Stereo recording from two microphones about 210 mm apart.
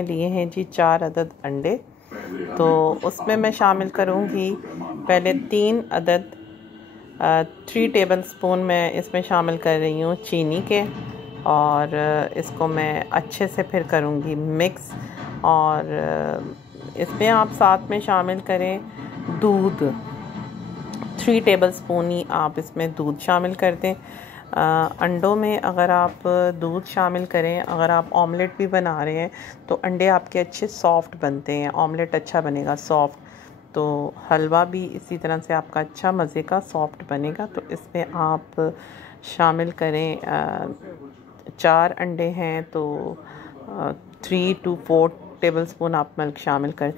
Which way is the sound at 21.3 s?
5° left (ahead or behind).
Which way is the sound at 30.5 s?
5° left (ahead or behind).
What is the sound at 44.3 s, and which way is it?
Speech, 15° left (ahead or behind).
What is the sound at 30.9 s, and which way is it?
Speech, 15° left (ahead or behind).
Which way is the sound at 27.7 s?
25° left (ahead or behind).